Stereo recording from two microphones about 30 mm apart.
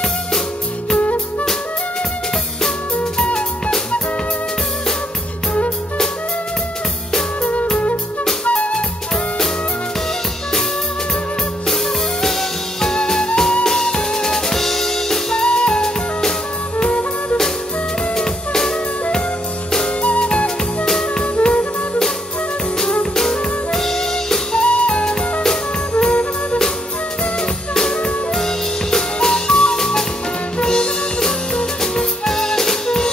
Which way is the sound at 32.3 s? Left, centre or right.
Centre.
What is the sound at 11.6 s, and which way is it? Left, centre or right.
Music, centre.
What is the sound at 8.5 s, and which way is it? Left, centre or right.
Music, left.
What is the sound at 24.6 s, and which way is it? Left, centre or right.
Music, left.